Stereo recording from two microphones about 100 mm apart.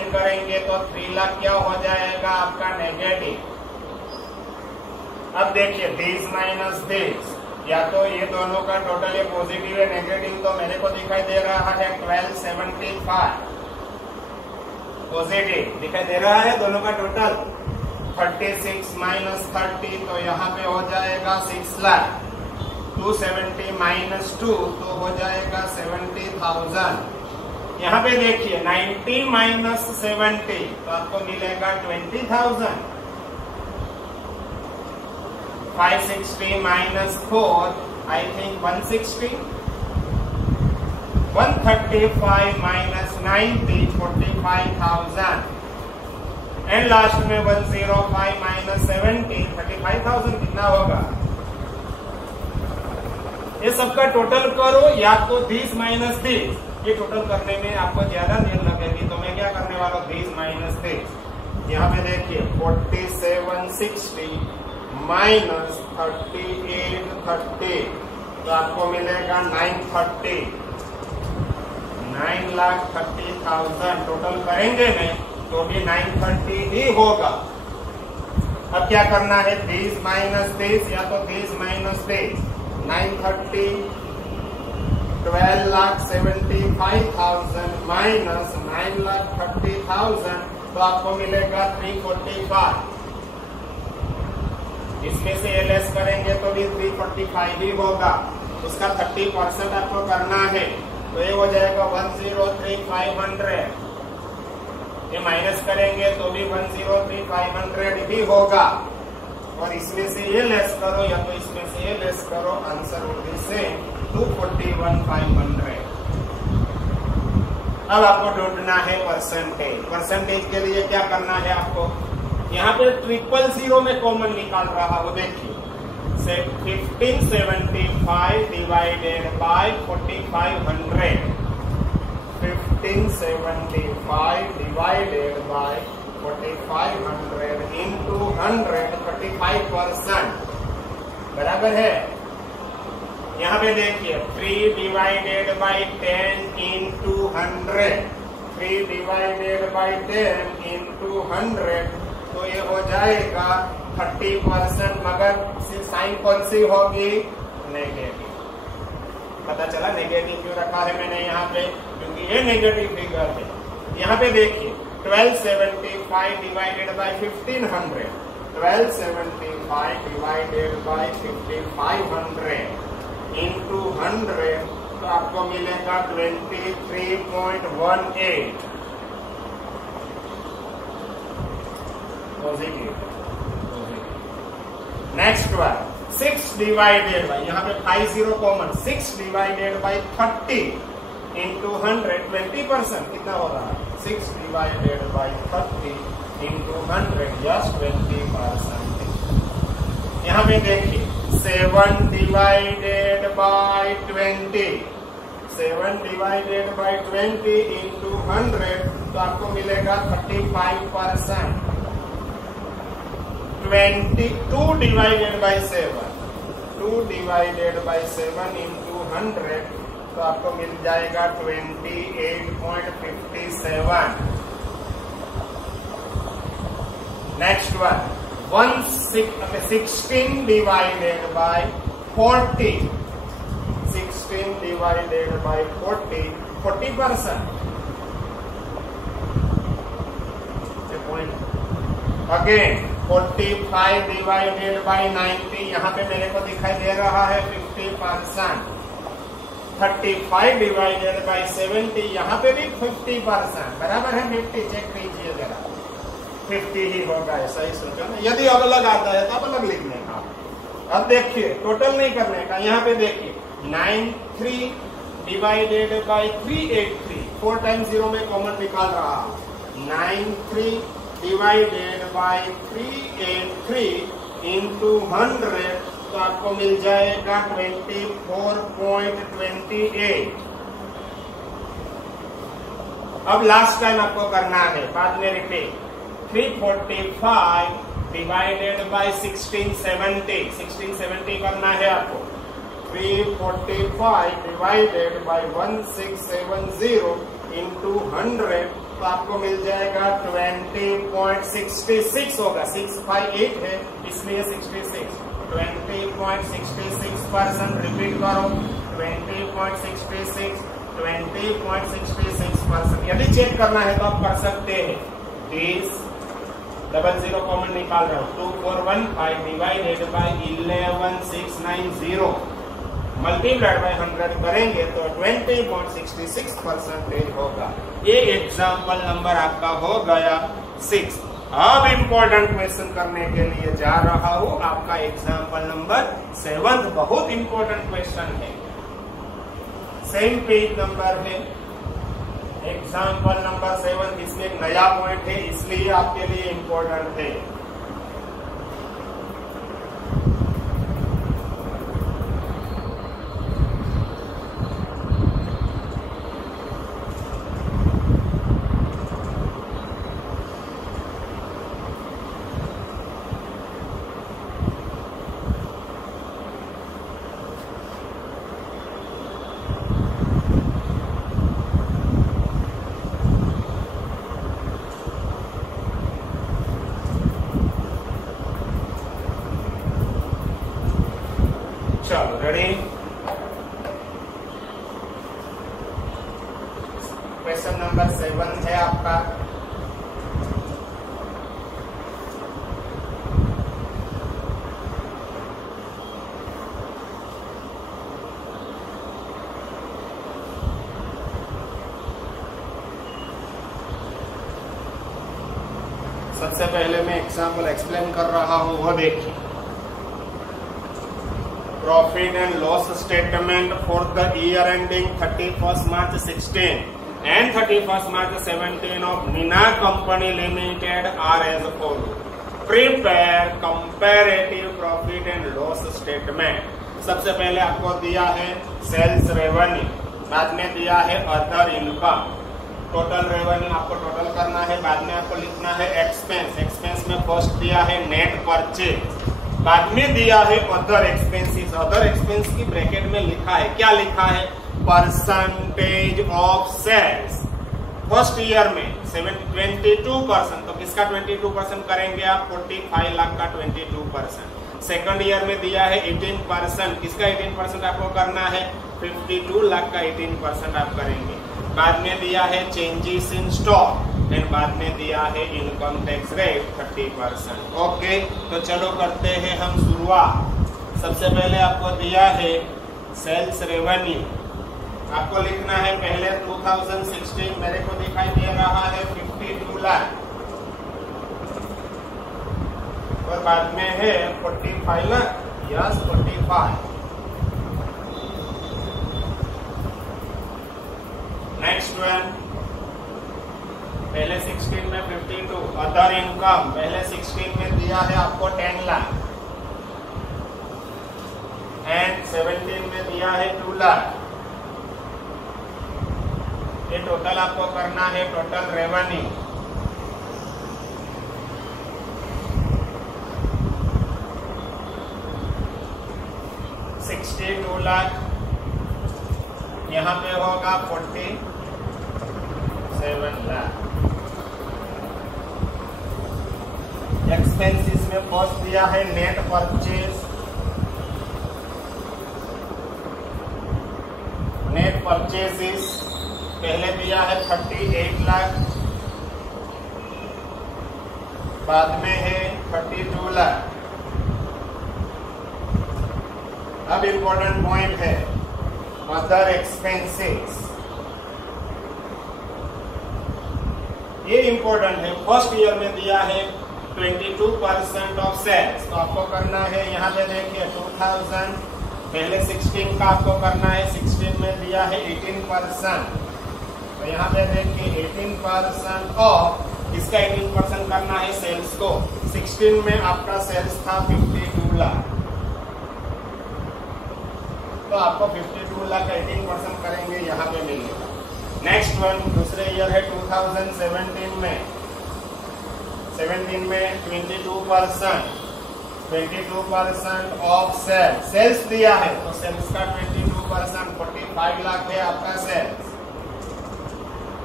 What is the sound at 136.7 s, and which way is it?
Speech, 15° left (ahead or behind).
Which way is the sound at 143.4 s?
20° left (ahead or behind).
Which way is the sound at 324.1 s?
20° left (ahead or behind).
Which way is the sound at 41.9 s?
5° left (ahead or behind).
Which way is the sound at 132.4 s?
15° left (ahead or behind).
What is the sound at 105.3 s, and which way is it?
A man's voice, 15° left (ahead or behind).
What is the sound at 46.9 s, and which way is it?
A woman's voice, centre (ahead or behind).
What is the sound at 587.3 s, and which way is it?
Speech, 15° right (ahead or behind).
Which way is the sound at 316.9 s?
10° left (ahead or behind).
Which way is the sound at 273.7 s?
15° left (ahead or behind).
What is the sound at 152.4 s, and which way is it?
A man's voice, 15° left (ahead or behind).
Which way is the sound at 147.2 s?
25° left (ahead or behind).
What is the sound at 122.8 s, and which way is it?
Speech, 15° left (ahead or behind).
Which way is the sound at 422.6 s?
5° right (ahead or behind).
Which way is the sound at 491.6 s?
15° left (ahead or behind).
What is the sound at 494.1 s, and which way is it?
A man's voice, 5° left (ahead or behind).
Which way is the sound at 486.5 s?
5° left (ahead or behind).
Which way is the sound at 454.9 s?
10° right (ahead or behind).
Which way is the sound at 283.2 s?
20° left (ahead or behind).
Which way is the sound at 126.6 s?
5° left (ahead or behind).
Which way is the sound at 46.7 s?
15° left (ahead or behind).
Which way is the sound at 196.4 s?
15° left (ahead or behind).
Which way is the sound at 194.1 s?
20° left (ahead or behind).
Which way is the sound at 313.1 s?
25° left (ahead or behind).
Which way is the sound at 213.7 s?
15° left (ahead or behind).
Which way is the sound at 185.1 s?
20° left (ahead or behind).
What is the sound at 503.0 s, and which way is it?
A man's voice, centre (ahead or behind).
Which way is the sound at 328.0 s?
15° left (ahead or behind).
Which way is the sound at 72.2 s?
5° left (ahead or behind).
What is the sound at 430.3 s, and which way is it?
A man's voice, 15° left (ahead or behind).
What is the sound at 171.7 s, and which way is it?
Speech, 15° left (ahead or behind).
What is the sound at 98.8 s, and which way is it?
A woman's voice, centre (ahead or behind).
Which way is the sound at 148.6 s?
15° left (ahead or behind).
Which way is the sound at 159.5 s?
30° left (ahead or behind).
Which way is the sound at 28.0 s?
Centre (ahead or behind).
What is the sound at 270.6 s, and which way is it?
Speech, 15° left (ahead or behind).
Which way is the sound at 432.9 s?
5° right (ahead or behind).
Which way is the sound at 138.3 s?
20° left (ahead or behind).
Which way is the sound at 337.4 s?
5° left (ahead or behind).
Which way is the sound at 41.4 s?
15° left (ahead or behind).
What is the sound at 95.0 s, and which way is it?
Speech, 5° left (ahead or behind).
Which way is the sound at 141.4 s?
20° left (ahead or behind).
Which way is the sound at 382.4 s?
25° left (ahead or behind).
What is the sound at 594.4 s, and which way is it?
Speech, 10° left (ahead or behind).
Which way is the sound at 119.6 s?
30° left (ahead or behind).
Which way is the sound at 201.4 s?
15° left (ahead or behind).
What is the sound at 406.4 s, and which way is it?
Speech, 20° left (ahead or behind).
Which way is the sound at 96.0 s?
20° left (ahead or behind).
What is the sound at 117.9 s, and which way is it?
A man's voice, 15° left (ahead or behind).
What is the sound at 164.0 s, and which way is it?
A man's voice, 15° left (ahead or behind).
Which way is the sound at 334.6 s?
20° left (ahead or behind).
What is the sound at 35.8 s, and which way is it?
A woman's voice, 5° left (ahead or behind).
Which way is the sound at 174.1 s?
Centre (ahead or behind).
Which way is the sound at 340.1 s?
5° left (ahead or behind).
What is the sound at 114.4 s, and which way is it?
Speech, 10° left (ahead or behind).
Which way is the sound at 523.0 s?
5° left (ahead or behind).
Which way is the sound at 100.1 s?
25° left (ahead or behind).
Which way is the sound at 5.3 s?
15° left (ahead or behind).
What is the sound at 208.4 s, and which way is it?
Speech, centre (ahead or behind).